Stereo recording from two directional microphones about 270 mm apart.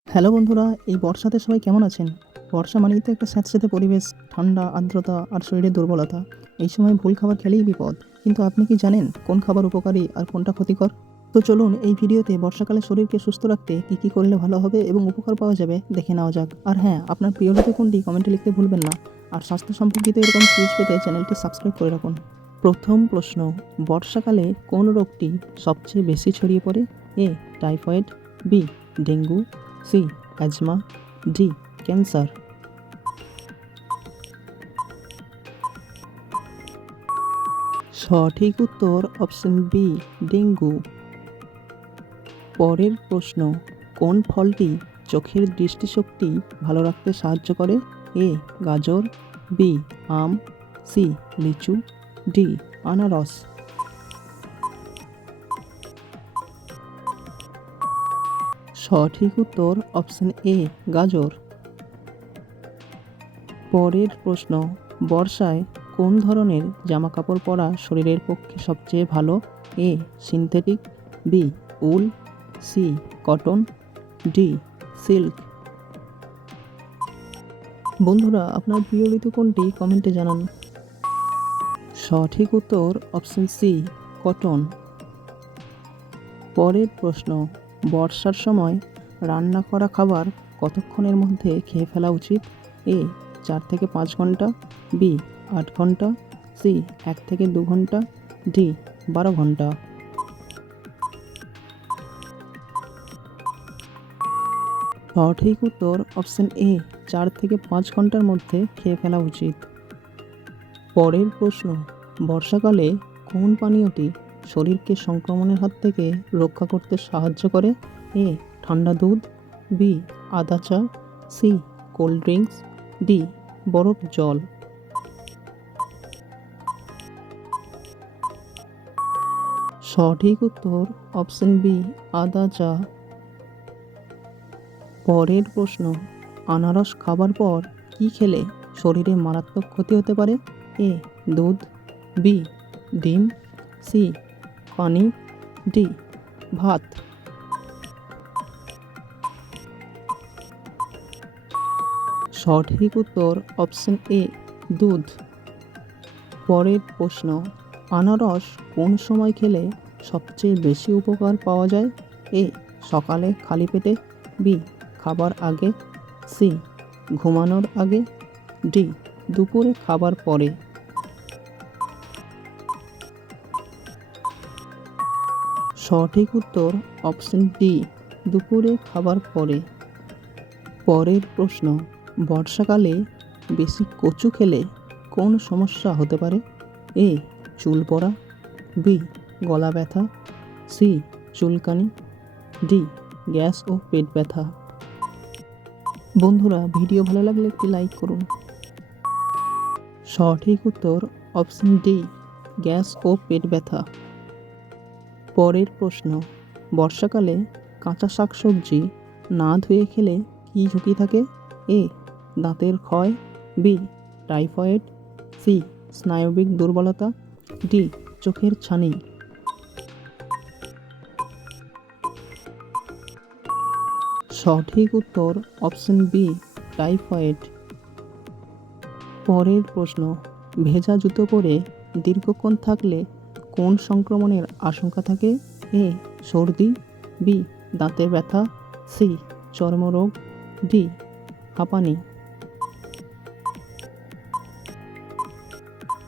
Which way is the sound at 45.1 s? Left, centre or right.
Right.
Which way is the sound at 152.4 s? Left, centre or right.
Centre.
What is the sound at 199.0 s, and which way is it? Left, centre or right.
Music, centre.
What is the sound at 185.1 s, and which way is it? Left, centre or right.
Speech, centre.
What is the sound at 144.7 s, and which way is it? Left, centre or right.
Speech, centre.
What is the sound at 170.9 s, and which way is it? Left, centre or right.
Music, centre.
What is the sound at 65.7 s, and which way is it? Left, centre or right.
Music, centre.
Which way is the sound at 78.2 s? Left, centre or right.
Centre.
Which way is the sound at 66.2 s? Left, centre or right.
Centre.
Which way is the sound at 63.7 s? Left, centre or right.
Centre.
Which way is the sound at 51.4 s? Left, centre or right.
Centre.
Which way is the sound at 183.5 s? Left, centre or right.
Centre.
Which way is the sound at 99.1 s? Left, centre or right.
Centre.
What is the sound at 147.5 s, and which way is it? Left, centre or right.
Music, centre.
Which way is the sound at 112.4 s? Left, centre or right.
Right.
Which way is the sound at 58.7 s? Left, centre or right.
Centre.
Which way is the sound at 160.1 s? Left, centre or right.
Centre.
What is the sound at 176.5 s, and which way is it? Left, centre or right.
Speech, centre.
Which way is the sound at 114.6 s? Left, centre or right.
Right.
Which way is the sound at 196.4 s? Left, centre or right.
Centre.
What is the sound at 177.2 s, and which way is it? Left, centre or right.
Speech, centre.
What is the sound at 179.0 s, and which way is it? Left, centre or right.
Speech, centre.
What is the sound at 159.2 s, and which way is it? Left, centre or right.
Speech, right.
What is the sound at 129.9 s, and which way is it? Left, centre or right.
Speech, centre.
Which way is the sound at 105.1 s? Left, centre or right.
Centre.